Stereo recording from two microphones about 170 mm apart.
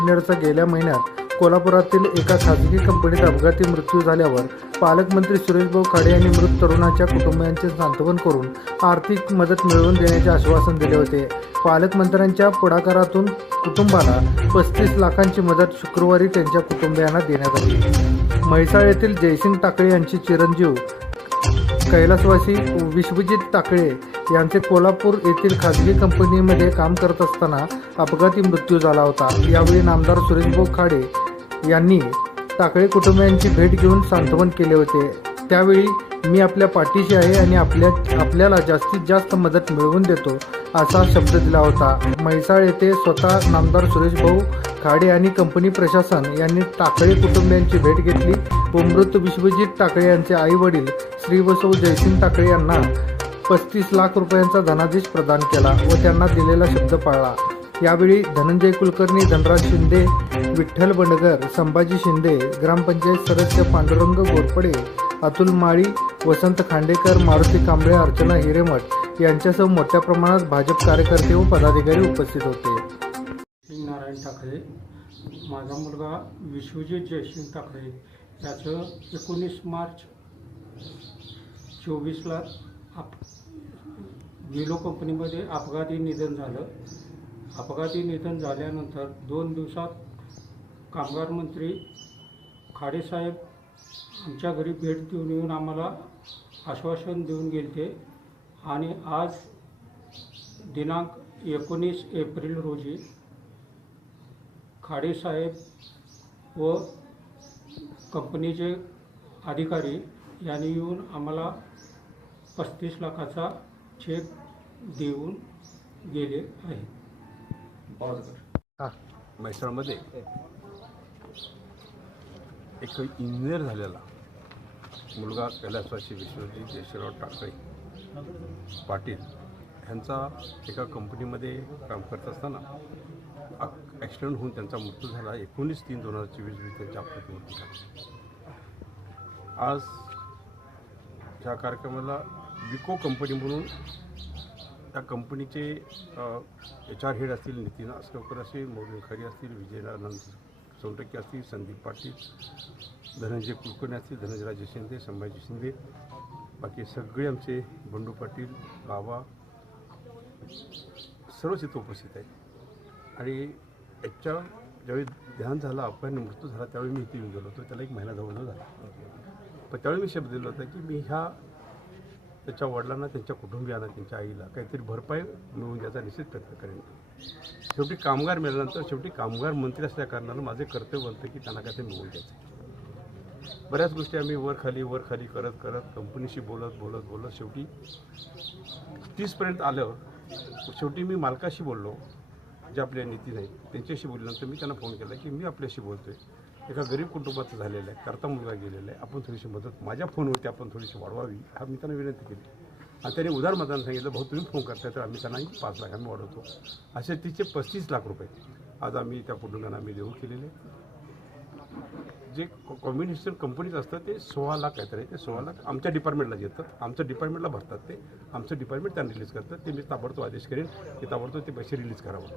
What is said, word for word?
इंजिनियरचा गेल्या महिन्यात कोल्हापुरातील एका खासगी कंपनीत अपघाती मृत्यू झाल्यावर पालकमंत्री सुरेशभाऊ खाडे यांनी मृत तरुणाच्या कुटुंबियांचे सांत्वन करून आर्थिक मदत मिळवून देण्याचे आश्वासन दिले होते। पालकमंत्र्यांच्या पुढाकारातून कुटुंबाला पस्तीस लाखांची मदत शुक्रवारी त्यांच्या कुटुंबियांना देण्यात आली। म्हैसाळ येथील जयसिंग टाकळे यांची चिरंजीव कैलासवासी विश्वजित टाकळे यांचे कोल्हापूर येथील खासगी कंपनीमध्ये काम करत असताना अपघाती मृत्यू झाला होता। यावेळी नामदार सुरेशभाऊ खाडे यांनी टाकळे कुटुंबियांची भेट घेऊन सांत्वन केले होते। त्यावेळी मी आपल्या पाठीशी आहे आणि आपल्या आपल्याला जास्तीत जास्त मदत मिळवून देतो असा शब्द दिला होता। म्हैसाळ येथे स्वतः नामदार सुरेशभाऊ खाडे आणि कंपनी प्रशासन यांनी टाकळे कुटुंबियांची भेट घेतली व मृत विश्वजित टाकळे यांचे आई वडील श्री व सौ जयसिंग टाकळे यांना पस्तीस लाख रुपयांचा धनादेश प्रदान केला व त्यांना दिलेला शब्द पाळला। यावेळी धनंजय कुलकर्णी, धनराज शिंदे, विठ्ठल बंडगर, संभाजी शिंदे, ग्रामपंचायत सदस्य पांडुरंग गोरपडे, अतुल माळी, वसंत खांडेकर, मारुती कांबळे, अर्चना हिरेमठ यांच्यासह मोठ्या प्रमाणात भाजप कार्यकर्ते व पदाधिकारी उपस्थित होते। नारायण टाकळे, माझा मुलगा विश्वजित जयसिंग टाकळे याचं एकोणीस मार्च चोवीसला आप विलो कंपनीमध्ये अपघाती निधन झालं। अपघाती निधन झाल्यानंतर दोन दिवसात कामगार मंत्री खाडेसाहेब आमच्या घरी भेट देऊन येऊन आम्हाला आश्वासन देऊन गेले आणि आज दिनांक एकोणीस एप्रिल रोजी खाडेसाहेब व कंपनीचे अधिकारी यांनी येऊन आम्हाला पस्तीस लाखाचा चेक देऊन गेले आहे। म्हैसाळमध्ये एक इंजिनियर झालेला मुलगा कैलासवासी विश्वजित जयसिंगराव टाकळे पाटील यांचा एका कंपनीमध्ये काम करत असताना ॲक्सिडेंट होऊन त्यांचा मृत्यू झाला। एकोणीस तीन दोन हजार चोवीस रोजी त्यांच्या अपघाती मृत्यू झाला। आज ह्या कार्यक्रमाला विको कंपनी म्हणून त्या कंपनीचे एच आर हेड असतील, नितीन अस्करकर असतील, मौर्य खरी असतील, विजयानंद सोनटक्के असतील, संदीप पाटील, धनंजय कुलकर्णी असतील, धनंजयराजे शिंदे, संभाजी शिंदे, बाकी सगळे आमचे बंडू पाटील, बाबा सर्वच इथं उपस्थित आहेत। आणि याच्या ज्यावेळी ध्यान झाला, अपघाताने मृत्यू झाला त्यावेळी मी इथे येऊन गेलो होतो। त्याला एक महिना जवळजवळ झाला, पण त्यावेळी मी शब्द दिला होता की मी ह्या त्याच्या वडिलांना, त्यांच्या कुटुंबियांना, त्यांच्या आईला काहीतरी भरपाई मिळवून द्यायचा निश्चित प्रयत्न करेन। शेवटी कामगार मिळाल्यानंतर शेवटी कामगार मंत्री असल्या कारणानं माझे कर्तव्य बनतं की त्यांना काहीतरी मिळवून द्यायचं। बऱ्याच गोष्टी आम्ही वर खाली वर खाली करत करत कंपनीशी बोलत बोलत बोलत शेवटी तीसपर्यंत आलं। शेवटी मी मालकाशी बोललो, जे आपले नितीन आहेत त्यांच्याशी बोलल्यानंतर मी त्यांना फोन केला की मी आपल्याशी बोलतोय, एका गरीब कुटुंबाचं झालेलं आहे, करता मुलगा गेलेला आहे, आपण थोडीशी मदत माझ्या फोनवरती आपण थोडीशी वाढवावी हा मी त्यांना विनंती केली। आणि त्यांनी उदार मतानं सांगितलं, भाऊ तुम्ही फोन करताय तर आम्ही त्यांनाही पाच लाख आम्ही वाढवतो। असे तिचे पस्तीस लाख रुपये आज आम्ही त्या कुटुंबांना आम्ही देऊ केलेले। जे कॉम्बिनेशन कंपनीज असतात ते सोळा लाख काहीतरी ते सोळा लाख आमच्या डिपार्टमेंटला येतात, आमच्या डिपार्टमेंटला भरतात, ते आमचं डिपार्टमेंट त्यांना रिलीज करतात। ते मी ताबडतोब आदेश करेन की ताबडतोब ते पैसे रिलीज करावं।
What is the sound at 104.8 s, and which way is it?
Speech, centre (ahead or behind).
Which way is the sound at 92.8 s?
Centre (ahead or behind).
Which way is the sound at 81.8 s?
Centre (ahead or behind).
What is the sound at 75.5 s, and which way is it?
Speech, 5° right (ahead or behind).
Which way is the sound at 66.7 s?
Centre (ahead or behind).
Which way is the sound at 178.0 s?
20° right (ahead or behind).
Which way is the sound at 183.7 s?
25° right (ahead or behind).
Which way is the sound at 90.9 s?
Centre (ahead or behind).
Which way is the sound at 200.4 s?
20° right (ahead or behind).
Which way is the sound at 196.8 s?
25° right (ahead or behind).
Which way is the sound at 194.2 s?
15° right (ahead or behind).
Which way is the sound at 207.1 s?
25° right (ahead or behind).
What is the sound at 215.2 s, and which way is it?
Speech, 25° right (ahead or behind).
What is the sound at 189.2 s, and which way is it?
A man's voice, 25° right (ahead or behind).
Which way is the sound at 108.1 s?
Centre (ahead or behind).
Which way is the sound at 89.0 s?
Centre (ahead or behind).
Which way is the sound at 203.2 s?
15° right (ahead or behind).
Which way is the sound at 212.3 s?
20° right (ahead or behind).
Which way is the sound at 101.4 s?
Centre (ahead or behind).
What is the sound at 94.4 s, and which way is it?
Speech, centre (ahead or behind).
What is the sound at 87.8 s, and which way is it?
Speech, centre (ahead or behind).